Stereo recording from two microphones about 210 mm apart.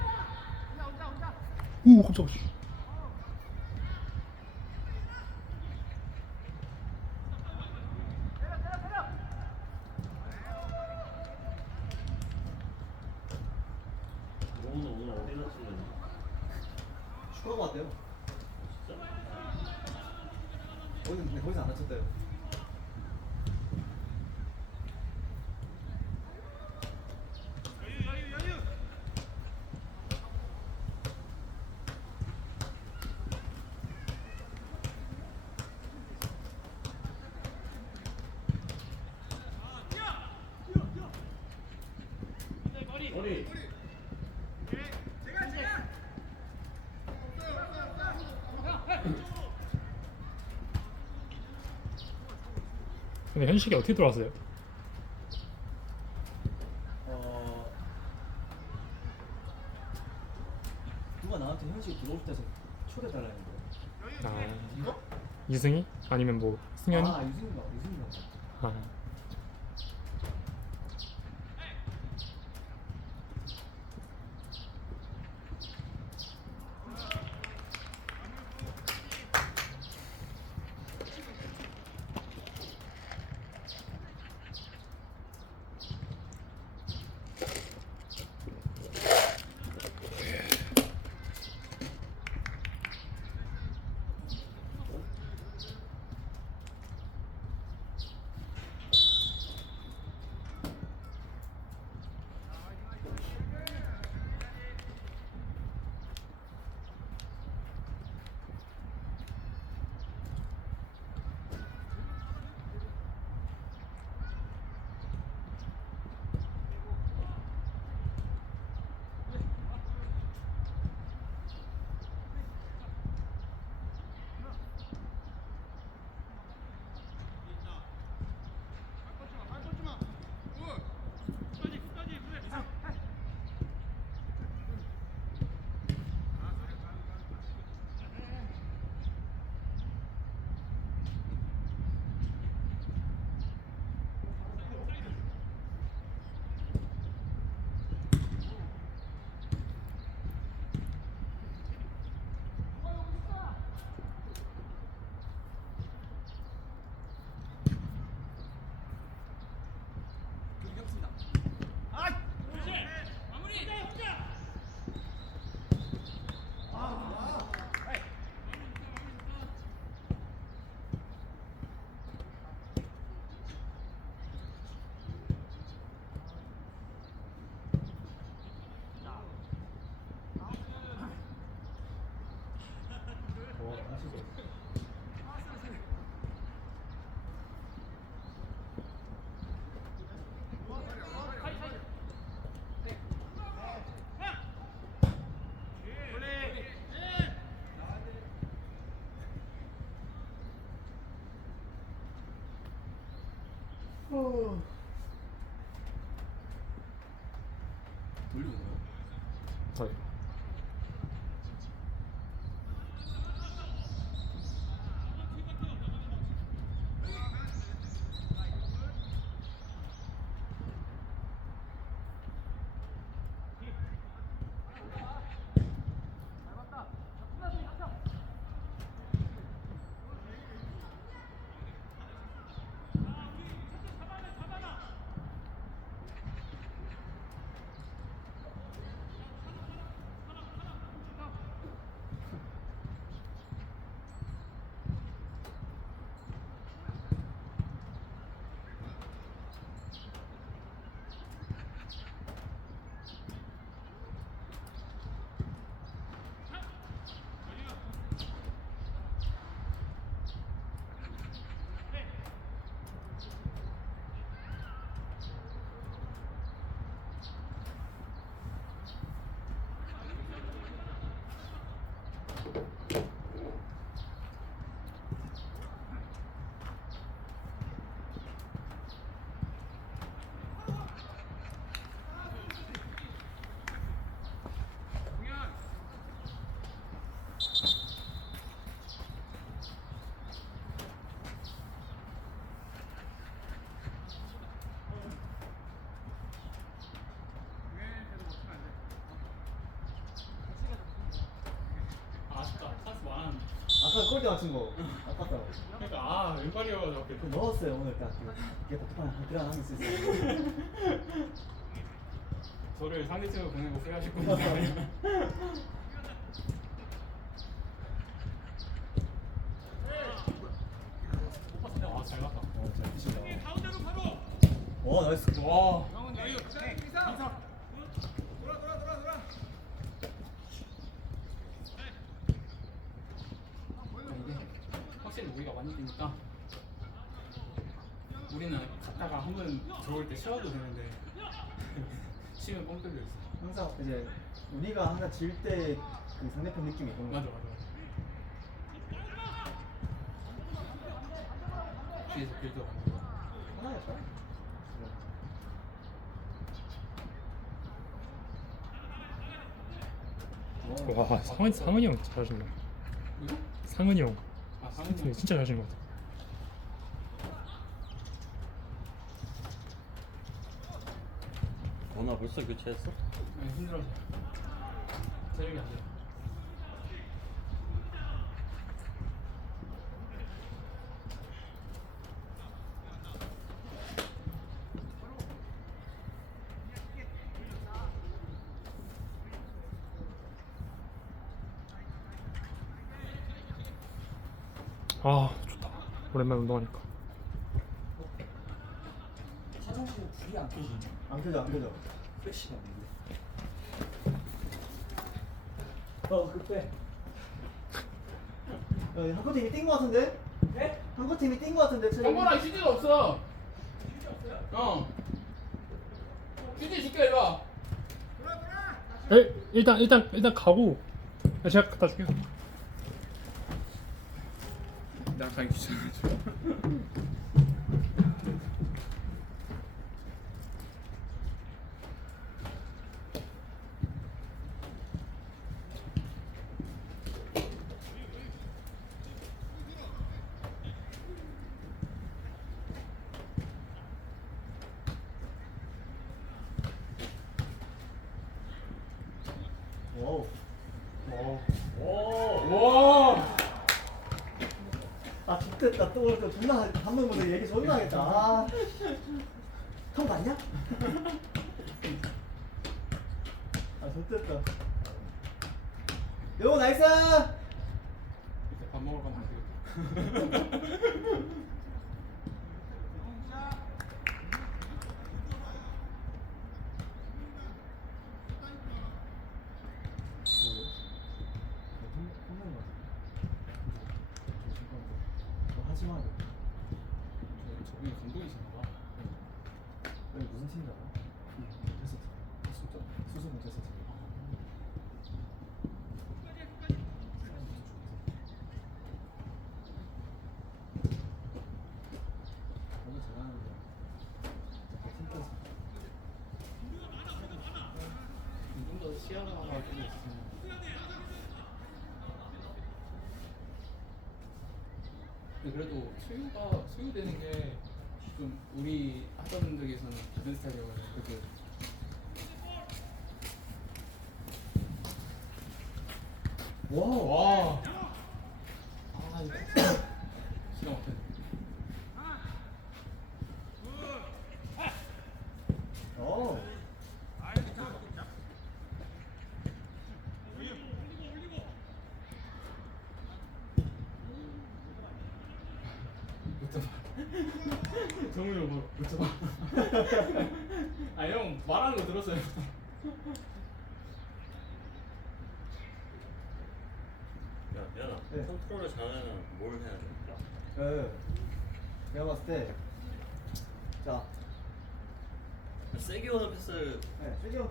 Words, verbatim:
오, 깜짝아. 오늘 오늘 어디서 치려나? 축구하고 왔대요. 진짜? 거기서 근데 거기서 안 다쳤대요. 머리. 근데 현식이 어떻게 들어왔어요? 어... 누가 나한테 현식이 들어올 때서 초대달라는 거야. 아... 이거? 유승이? 아니면 뭐 승현이? 아 유승인가 유승인가 아... 어... 돌리는 거야? 네. 아쉽다. 찬스 많았는데. 아까 골대 맞춘 거 아깝다. 그러니까 아 왼발이어가지고 그 넣었어요 오늘 딱. 이게 복판에 들어가는 수 있어요. 저를 상대팀으로 보내고 세가지고. 아 잘 갔다. 어 잘 치신다. 가운데로 바로. 와 나이스. 와. 형은 여유. 인사. 돌아 돌아 돌아 돌아. 확실히 우리가 많이 뛰니까 우리는 갔다가 한 번 들어올 때 쉬어도 되는데 쉬면 뻥 뚫려 있어. 항상 이제 우리가 항상 질 때 그 상대편 느낌이 있는 거. 맞아 맞아. 뒤에서 빌드업 하나였다? 와 상은, 상은이 형 잘하신다. 응? 상은이 형 아, 상은이 형 진짜 잘하신 것 같아. 어, 나 벌써 교체했어? 네 힘들어서 체력이 안 돼. 아 좋다. 오랜만에 운동하니까. 화장실에 불이 안 켜지네. 안 켜져 안 켜져. 플래시가 없는데. 어 급해. 야 한코 팀이 뛴 거 같은데? 네? 한코 팀이 뛴 거 같은데. 형거랑 휴지가 없어. 휴지 없어요? 어. 휴지 줄게 이리 와. 돌아 돌아. 에 일단 일단 일단 가고. 제가 갖다 줄게요. 약간 귀찮아져. 오. 오. 오. 오. 아 좋겠다. 또 오늘 또 존나 한 번 보다 얘기 존나 하겠다. 아. 형 맞냐? 아 좋겠다. 요 나이스. 이제 밥 먹으러 가면 안 되겠다. 하지마. 저분이 감독이신가 봐. 여기 무슨 팀인가 봐. 했었잖아. 진짜 수수 문제 했었잖아. 너무 잘하는데 팀까지 좀 더 시야가 좀 있으면 그래도 소유가 소유되는 게 좀 우리 하던 적에서는 다른 스타일이어가지고 그렇게 와 와 아 이거 기가 막혀. 어 정우이 형 뭐 붙여봐. 아 형 말하는 거 들었어요. 야 미안하. 네. 컨트롤을 잘하려면 뭘 해야 될까? 네. 내가 봤을 때 자 세게 오는 패스를 네, 세게 오는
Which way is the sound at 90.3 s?
45° left (ahead or behind).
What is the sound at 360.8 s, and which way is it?
Speech, 45° left (ahead or behind).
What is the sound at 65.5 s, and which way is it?
A man's voice, 45° left (ahead or behind).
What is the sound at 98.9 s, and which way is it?
Fire alarm, 5° left (ahead or behind).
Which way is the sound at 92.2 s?
Centre (ahead or behind).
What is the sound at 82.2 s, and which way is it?
Clip-clop, 35° left (ahead or behind).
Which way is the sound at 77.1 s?
5° left (ahead or behind).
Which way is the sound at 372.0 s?
50° right (ahead or behind).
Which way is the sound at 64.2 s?
40° left (ahead or behind).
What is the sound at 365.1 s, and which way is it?
Speech, 45° left (ahead or behind).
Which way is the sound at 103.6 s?
10° right (ahead or behind).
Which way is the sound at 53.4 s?
35° left (ahead or behind).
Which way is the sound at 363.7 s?
50° left (ahead or behind).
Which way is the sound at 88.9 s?
45° left (ahead or behind).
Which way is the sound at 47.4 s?
45° left (ahead or behind).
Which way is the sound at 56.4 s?
20° left (ahead or behind).